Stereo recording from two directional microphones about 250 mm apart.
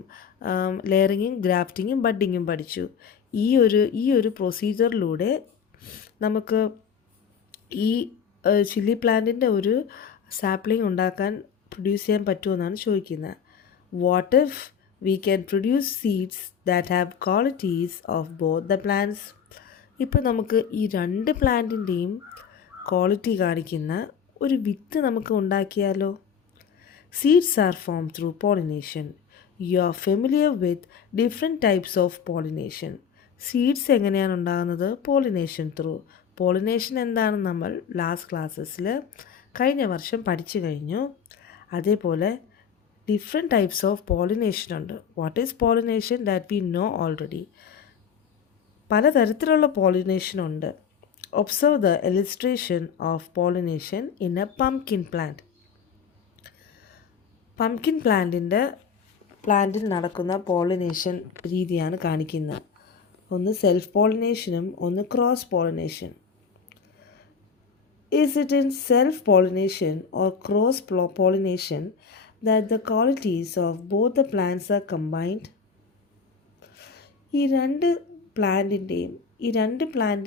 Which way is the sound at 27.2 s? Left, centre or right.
Left.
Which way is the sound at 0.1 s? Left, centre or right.
Left.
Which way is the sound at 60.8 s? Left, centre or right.
Left.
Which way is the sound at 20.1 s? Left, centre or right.
Left.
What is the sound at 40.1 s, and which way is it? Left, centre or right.
A woman's voice, left.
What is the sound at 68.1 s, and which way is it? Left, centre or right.
Speech, left.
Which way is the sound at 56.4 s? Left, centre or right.
Left.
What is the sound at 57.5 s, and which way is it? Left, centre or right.
A woman's voice, left.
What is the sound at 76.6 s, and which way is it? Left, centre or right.
A woman's voice, left.